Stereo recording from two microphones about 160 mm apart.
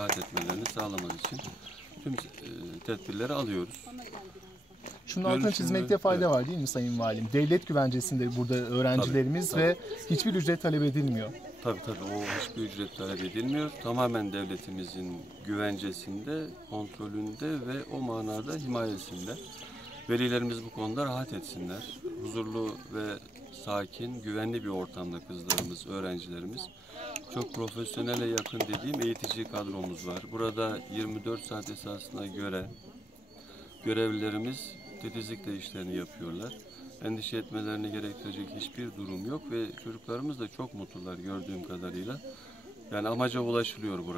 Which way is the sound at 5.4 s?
20° left (ahead or behind).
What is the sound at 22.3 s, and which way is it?
Speech, centre (ahead or behind).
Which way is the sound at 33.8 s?
10° left (ahead or behind).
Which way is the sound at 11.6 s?
Centre (ahead or behind).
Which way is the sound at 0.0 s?
50° right (ahead or behind).